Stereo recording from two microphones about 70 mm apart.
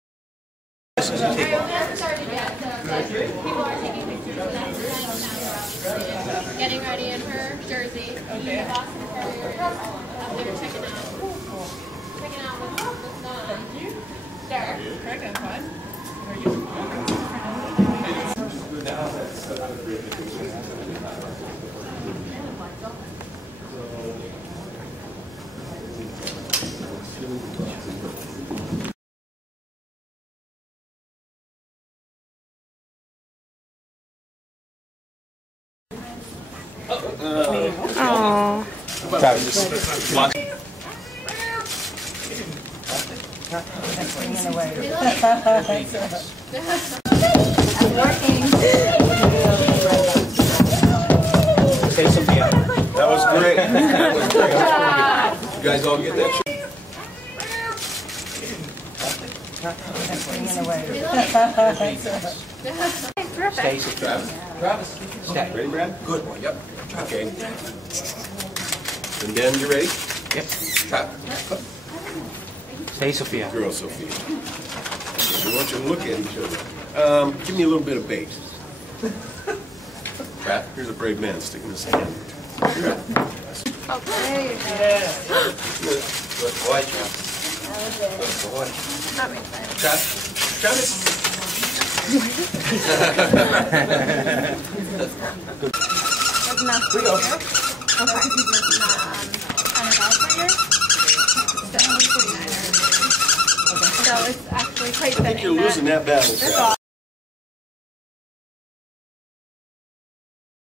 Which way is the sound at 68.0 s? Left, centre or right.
Centre.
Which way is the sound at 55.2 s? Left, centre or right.
Centre.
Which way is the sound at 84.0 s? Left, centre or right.
Centre.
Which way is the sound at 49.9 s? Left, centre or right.
Centre.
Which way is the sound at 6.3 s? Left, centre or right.
Right.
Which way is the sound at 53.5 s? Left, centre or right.
Left.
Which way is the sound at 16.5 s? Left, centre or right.
Centre.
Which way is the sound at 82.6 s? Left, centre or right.
Left.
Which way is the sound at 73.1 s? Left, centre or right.
Centre.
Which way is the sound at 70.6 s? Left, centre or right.
Centre.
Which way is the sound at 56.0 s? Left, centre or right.
Left.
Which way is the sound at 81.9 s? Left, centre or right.
Left.